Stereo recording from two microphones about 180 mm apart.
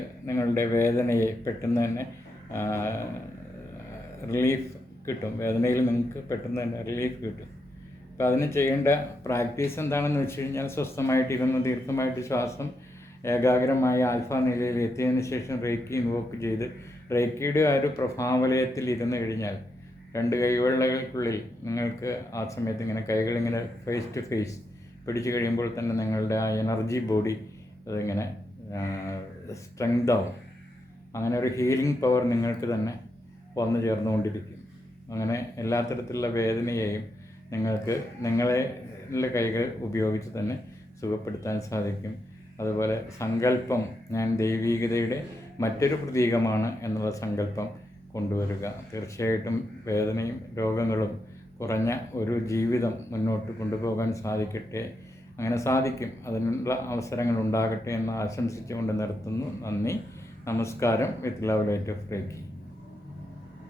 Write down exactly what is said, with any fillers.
നിങ്ങളുടെ വേദനയെ പെട്ടെന്ന് തന്നെ റിലീഫ് കിട്ടും. വേദനയിൽ നിങ്ങൾക്ക് പെട്ടെന്ന് തന്നെ റിലീഫ് കിട്ടും. അപ്പോൾ അതിന് ചെയ്യേണ്ട പ്രാക്ടീസ് എന്താണെന്ന് വെച്ച് കഴിഞ്ഞാൽ, സ്വസ്ഥമായിട്ടിരുന്ന് ദീർഘമായിട്ട് ശ്വാസം ഏകാഗ്രമായ ആൽഫ നിലയിൽ എത്തിയതിന് ശേഷം റേക്കി ഇൻവോക്ക് ചെയ്ത് റേക്കിയുടെ ആ ഒരു പ്രഭാവലയത്തിൽ ഇരുന്ന് കഴിഞ്ഞാൽ രണ്ട് കൈവെള്ളകൾക്കുള്ളിൽ നിങ്ങൾക്ക് ആ സമയത്ത് ഇങ്ങനെ കൈകളിങ്ങനെ ഫേസ് ടു ഫേസ് പിടിച്ചു കഴിയുമ്പോൾ തന്നെ നിങ്ങളുടെ ആ എനർജി ബോഡി അതിങ്ങനെ സ്ട്രെങ്ത് ആവും. അങ്ങനെ ഒരു ഹീലിംഗ് പവർ നിങ്ങൾക്ക് തന്നെ വന്നു ചേർന്നുകൊണ്ടിരിക്കും. അങ്ങനെ എല്ലാ തരത്തിലുള്ള വേദനയെയും നിങ്ങൾക്ക് നിങ്ങളെ കൈകൾ ഉപയോഗിച്ച് തന്നെ സുഖപ്പെടുത്താൻ സാധിക്കും. അതുപോലെ സങ്കല്പം, ഞാൻ ദൈവീകതയുടെ മറ്റൊരു പ്രതീകമാണ് എന്നുള്ള സങ്കല്പം കൊണ്ടുവരിക. തീർച്ചയായിട്ടും വേദനയും രോഗങ്ങളും കുറഞ്ഞ ഒരു ജീവിതം മുന്നോട്ട് കൊണ്ടുപോകാൻ സാധിക്കട്ടെ. അങ്ങനെ സാധിക്കും. അതിനുള്ള അവസരങ്ങൾ ഉണ്ടാകട്ടെ എന്ന് ആശംസിച്ചുകൊണ്ട് നിർത്തുന്നു. നന്ദി, നമസ്കാരം. With love light of reiki.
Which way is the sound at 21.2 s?
15° left (ahead or behind).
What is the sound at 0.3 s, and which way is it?
Speech, 15° left (ahead or behind).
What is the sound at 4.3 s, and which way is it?
Speech, 15° left (ahead or behind).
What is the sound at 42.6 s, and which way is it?
Speech, 15° left (ahead or behind).